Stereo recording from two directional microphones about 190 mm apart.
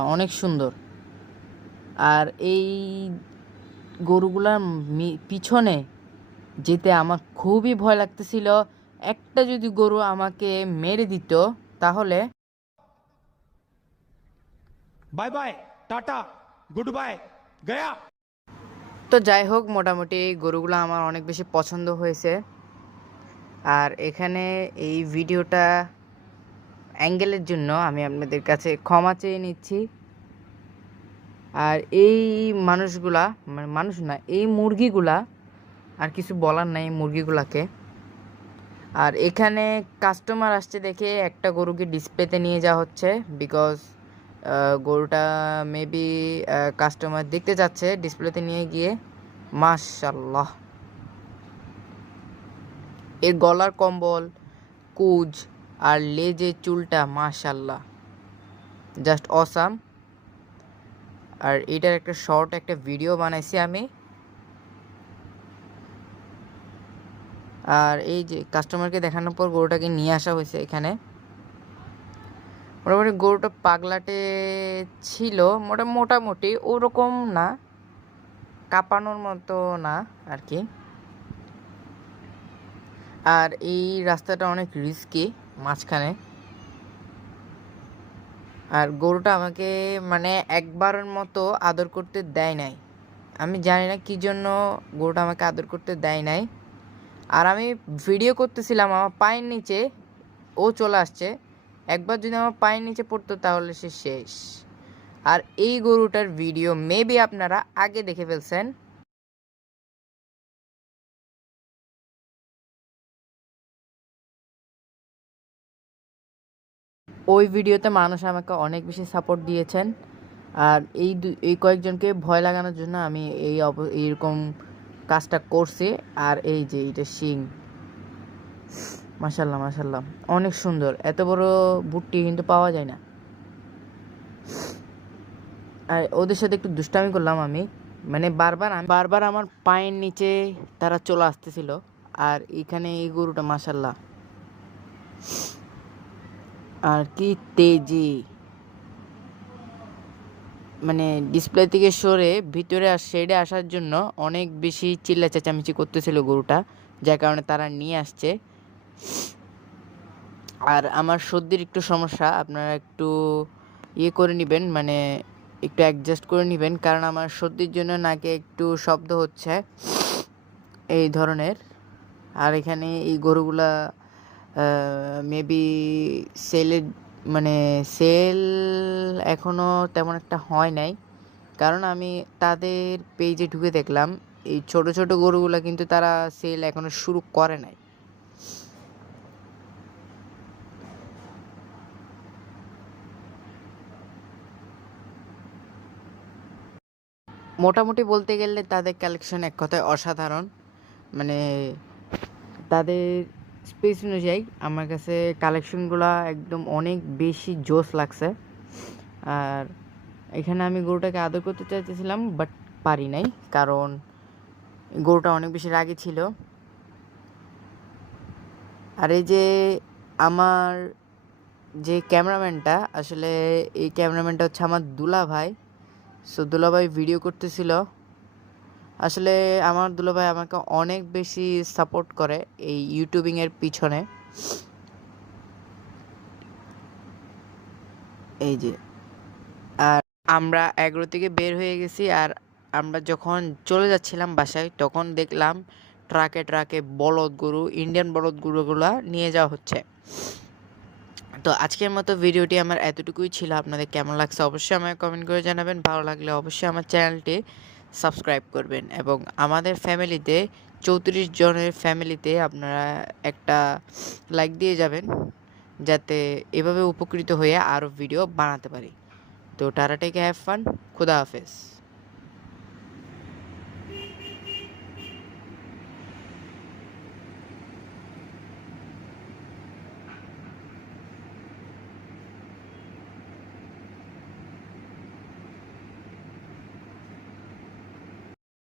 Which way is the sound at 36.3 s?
10° left (ahead or behind).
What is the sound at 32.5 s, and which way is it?
A man's voice, 15° right (ahead or behind).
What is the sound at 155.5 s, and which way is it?
Speech, 45° right (ahead or behind).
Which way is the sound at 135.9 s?
25° right (ahead or behind).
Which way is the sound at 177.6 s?
40° right (ahead or behind).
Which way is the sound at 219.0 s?
40° right (ahead or behind).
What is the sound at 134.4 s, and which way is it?
Snort, 15° right (ahead or behind).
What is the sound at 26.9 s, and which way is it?
Speech, 15° right (ahead or behind).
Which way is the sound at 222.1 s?
35° right (ahead or behind).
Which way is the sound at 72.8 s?
20° right (ahead or behind).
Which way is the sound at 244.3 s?
45° right (ahead or behind).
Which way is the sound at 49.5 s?
15° right (ahead or behind).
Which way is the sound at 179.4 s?
25° right (ahead or behind).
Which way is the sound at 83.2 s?
20° right (ahead or behind).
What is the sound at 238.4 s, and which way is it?
A woman's voice, 40° right (ahead or behind).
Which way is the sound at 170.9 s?
40° right (ahead or behind).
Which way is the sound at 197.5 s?
35° right (ahead or behind).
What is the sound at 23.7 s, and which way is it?
Speech, 10° right (ahead or behind).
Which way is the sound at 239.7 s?
40° right (ahead or behind).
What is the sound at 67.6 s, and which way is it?
Speech, 30° right (ahead or behind).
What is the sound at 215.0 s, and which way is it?
Speech, 30° right (ahead or behind).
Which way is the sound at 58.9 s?
20° right (ahead or behind).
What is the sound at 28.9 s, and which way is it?
Speech, 5° right (ahead or behind).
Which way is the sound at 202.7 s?
15° right (ahead or behind).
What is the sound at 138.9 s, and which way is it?
Speech, 45° right (ahead or behind).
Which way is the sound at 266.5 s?
45° right (ahead or behind).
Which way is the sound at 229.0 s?
35° right (ahead or behind).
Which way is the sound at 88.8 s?
20° right (ahead or behind).